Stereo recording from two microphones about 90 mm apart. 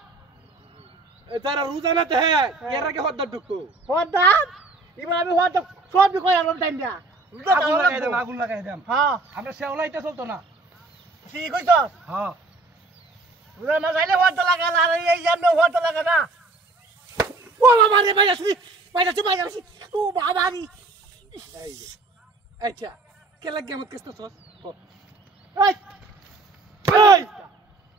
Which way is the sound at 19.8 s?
45° right (ahead or behind).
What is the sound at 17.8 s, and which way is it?
A man's voice, 60° right (ahead or behind).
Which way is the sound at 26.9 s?
45° right (ahead or behind).